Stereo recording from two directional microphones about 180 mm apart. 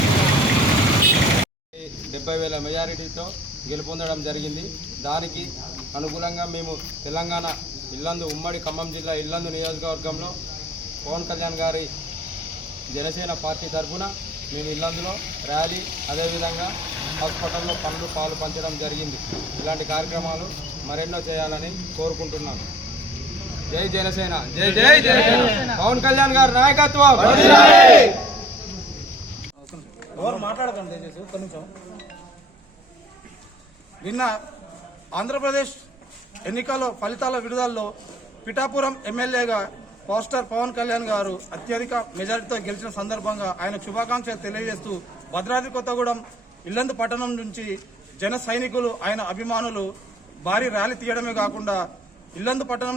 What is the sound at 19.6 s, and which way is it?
A man's voice, 15° right (ahead or behind).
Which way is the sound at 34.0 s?
5° left (ahead or behind).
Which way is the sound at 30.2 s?
10° left (ahead or behind).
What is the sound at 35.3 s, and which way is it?
A man's voice, 5° left (ahead or behind).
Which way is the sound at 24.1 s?
15° right (ahead or behind).